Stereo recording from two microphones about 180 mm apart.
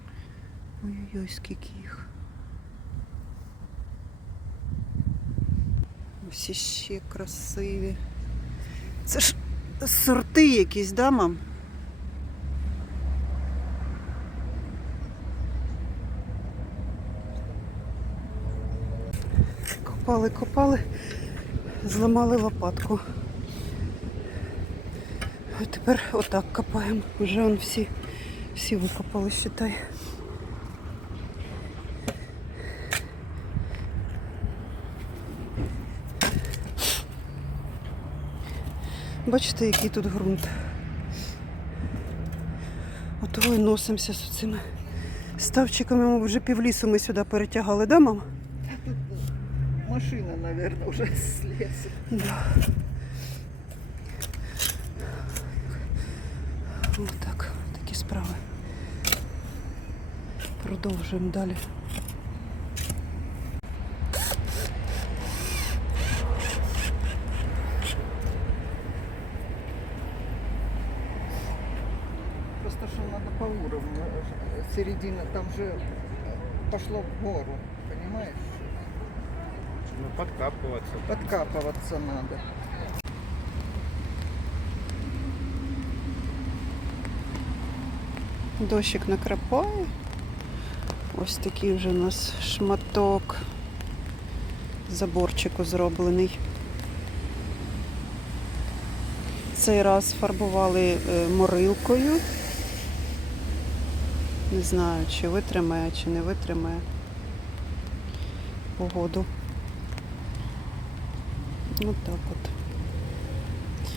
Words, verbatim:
Ой-ой-ой, скільки їх. Ось іще красиві. Це ж сорти якісь, да, мам? Копали, копали, зламали лопатку. А тепер отак копаємо. Вже он всі, всі викопали, считай. Бачите, який тут ґрунт. Отого і носимося з цими ставчиками. Ми вже півлісу ми сюди перетягали, да, мам? Машина, наверное, уже с леса. Да. Вот так, такі справи. Продовжуємо далі. Просто что надо по уровню. Середина там же пошло в гору, понимаешь? Ну, подкапываться. Подкапываться надо. Дощик накрапає. Ось такий вже у нас шматок заборчику зроблений. Цей раз фарбували морилкою. Не знаю, чи витримає, чи не витримає погоду. Ось так от.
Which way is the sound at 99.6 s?
5° left (ahead or behind).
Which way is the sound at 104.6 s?
Centre (ahead or behind).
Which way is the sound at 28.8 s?
20° right (ahead or behind).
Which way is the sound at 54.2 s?
20° left (ahead or behind).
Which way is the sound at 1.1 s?
5° right (ahead or behind).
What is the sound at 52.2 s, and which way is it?
Speech, 5° left (ahead or behind).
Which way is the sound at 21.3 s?
10° left (ahead or behind).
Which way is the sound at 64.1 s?
15° left (ahead or behind).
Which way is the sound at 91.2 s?
Centre (ahead or behind).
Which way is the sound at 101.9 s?
60° left (ahead or behind).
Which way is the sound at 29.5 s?
15° left (ahead or behind).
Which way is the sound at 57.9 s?
5° left (ahead or behind).